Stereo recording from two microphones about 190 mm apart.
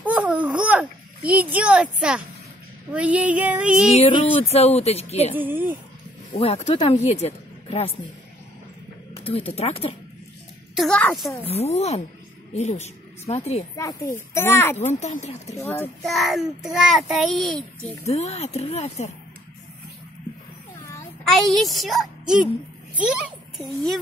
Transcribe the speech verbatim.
Ого, идется. Дерутся уточки. Ой, а кто там едет? Красный. Кто это? Трактор? Трактор. Вон, Илюш, смотри. Смотри, трактор. Вон, вон там трактор едет. Вон там трактор едет. Да, трактор. А еще и дети.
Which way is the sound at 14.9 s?
35° left (ahead or behind).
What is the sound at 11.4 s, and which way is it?
Speech, 35° left (ahead or behind).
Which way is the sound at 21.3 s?
Centre (ahead or behind).